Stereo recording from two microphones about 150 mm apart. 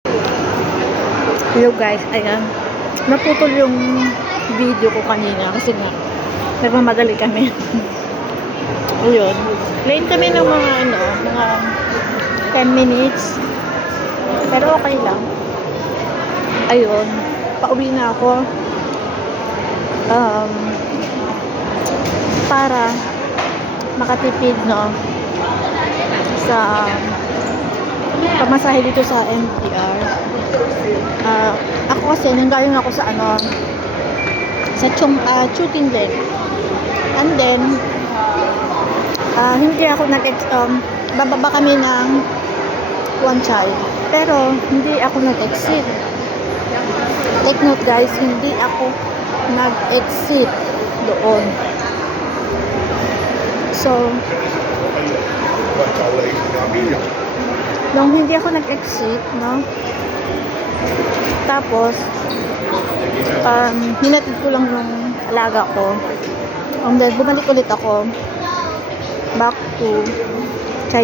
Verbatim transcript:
Hello guys, ayan. Naputol yung video ko kanina kasi nga nagmamadali kami. Ayun. Late kami ng mga ano, mga ten minutes. Pero okay lang. Ayun. Pauwi na ako. Um, para makatipid, no, sa pamasahe dito sa M T R. Uh, ako kasi nanggaling ako sa ano, sa Chung, uh, Chutinlen. And then uh, hindi ako nag um, bababa kami ng Wan Chai, pero hindi ako nag-exit. Take note guys, hindi ako nag-exit doon. So nung hindi ako nag-exit, no, tapos um, hinatid ko lang yung alaga ko, and then bumalik ulit ako back to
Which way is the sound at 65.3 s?
10° left (ahead or behind).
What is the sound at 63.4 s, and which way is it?
A woman's voice, 15° left (ahead or behind).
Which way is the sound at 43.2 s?
20° left (ahead or behind).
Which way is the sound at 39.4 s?
15° left (ahead or behind).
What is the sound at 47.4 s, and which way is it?
Speech, 20° left (ahead or behind).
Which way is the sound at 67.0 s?
20° left (ahead or behind).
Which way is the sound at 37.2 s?
25° left (ahead or behind).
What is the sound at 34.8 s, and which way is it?
Speech, 25° left (ahead or behind).